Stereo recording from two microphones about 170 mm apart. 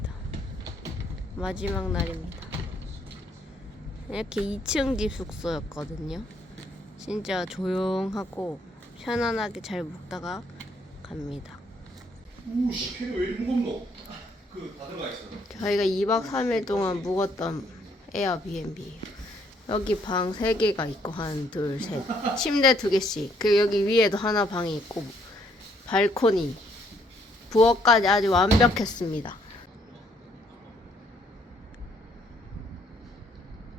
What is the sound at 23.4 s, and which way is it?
Speech, 25° left (ahead or behind).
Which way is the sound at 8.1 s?
15° left (ahead or behind).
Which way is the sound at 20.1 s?
25° left (ahead or behind).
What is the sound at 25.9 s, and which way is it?
Speech, 5° left (ahead or behind).